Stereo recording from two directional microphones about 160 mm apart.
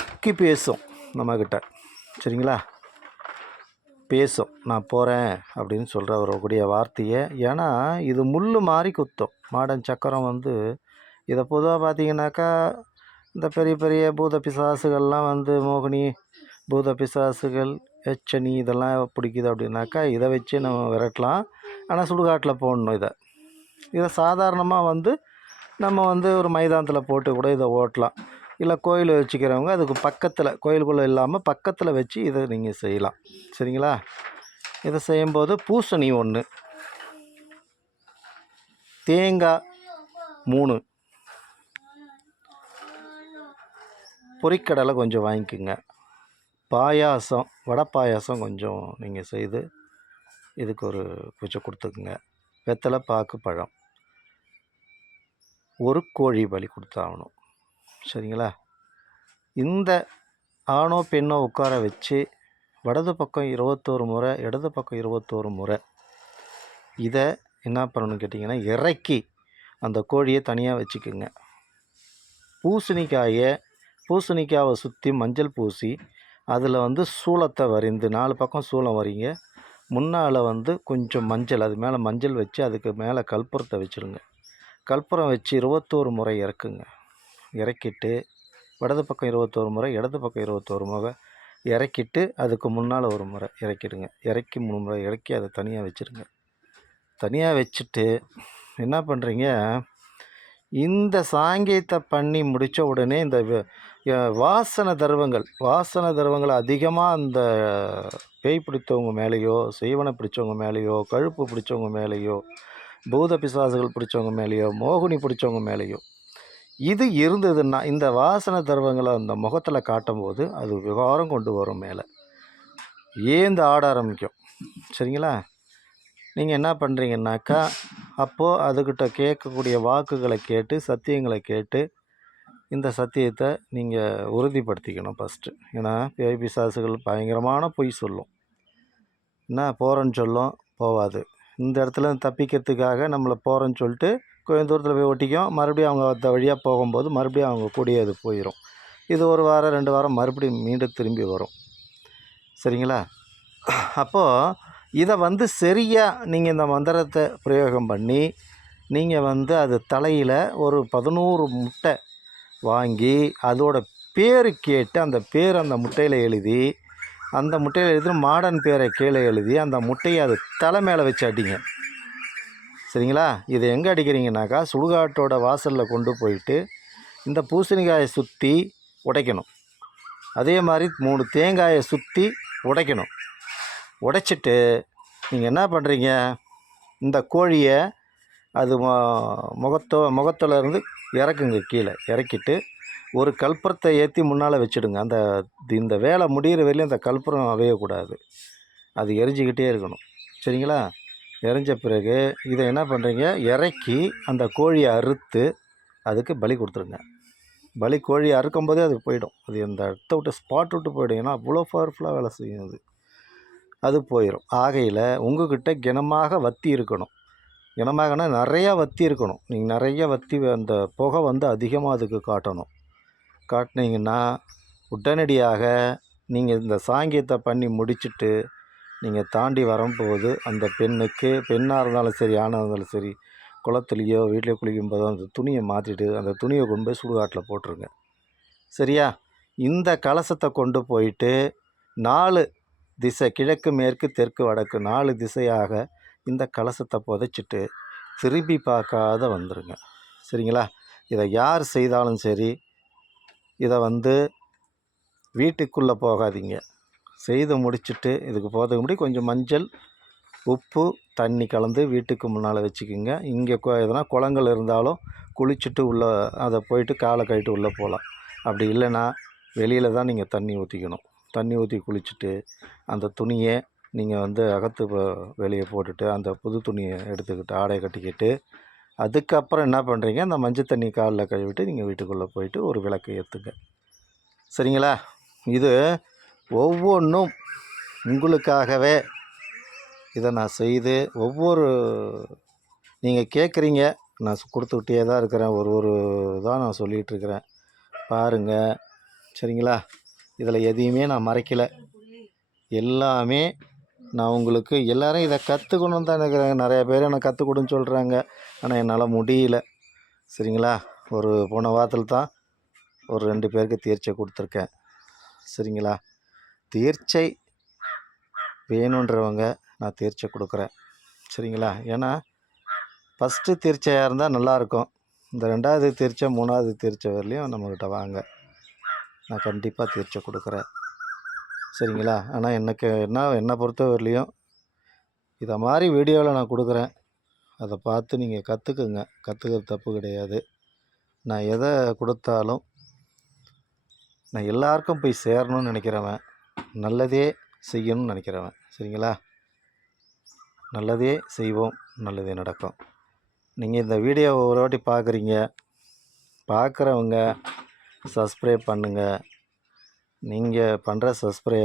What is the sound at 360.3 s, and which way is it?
Speech, 5° left (ahead or behind).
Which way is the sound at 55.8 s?
5° left (ahead or behind).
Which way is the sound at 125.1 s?
5° left (ahead or behind).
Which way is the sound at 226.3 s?
Centre (ahead or behind).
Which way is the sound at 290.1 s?
Centre (ahead or behind).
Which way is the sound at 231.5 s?
Centre (ahead or behind).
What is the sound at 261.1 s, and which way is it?
Speech, 5° left (ahead or behind).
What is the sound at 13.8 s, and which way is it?
Speech, centre (ahead or behind).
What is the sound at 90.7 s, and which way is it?
Speech, 25° right (ahead or behind).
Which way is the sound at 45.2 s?
Centre (ahead or behind).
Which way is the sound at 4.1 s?
5° left (ahead or behind).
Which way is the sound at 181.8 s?
20° right (ahead or behind).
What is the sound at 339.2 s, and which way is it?
Speech, 5° right (ahead or behind).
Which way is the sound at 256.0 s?
20° right (ahead or behind).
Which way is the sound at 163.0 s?
5° left (ahead or behind).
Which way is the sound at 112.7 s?
5° left (ahead or behind).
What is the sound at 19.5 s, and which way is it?
Speech, 5° left (ahead or behind).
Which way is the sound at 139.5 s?
Centre (ahead or behind).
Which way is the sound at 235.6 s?
5° left (ahead or behind).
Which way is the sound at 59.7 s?
5° left (ahead or behind).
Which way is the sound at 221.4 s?
Centre (ahead or behind).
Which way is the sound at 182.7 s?
5° left (ahead or behind).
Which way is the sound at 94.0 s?
5° left (ahead or behind).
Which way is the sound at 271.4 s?
5° left (ahead or behind).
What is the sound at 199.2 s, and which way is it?
Speech, 5° left (ahead or behind).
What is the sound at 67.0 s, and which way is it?
Speech, centre (ahead or behind).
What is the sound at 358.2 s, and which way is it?
Speech, centre (ahead or behind).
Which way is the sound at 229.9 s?
25° right (ahead or behind).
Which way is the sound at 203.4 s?
Centre (ahead or behind).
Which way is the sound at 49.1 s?
5° left (ahead or behind).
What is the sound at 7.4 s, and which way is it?
Speech, centre (ahead or behind).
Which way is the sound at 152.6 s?
5° right (ahead or behind).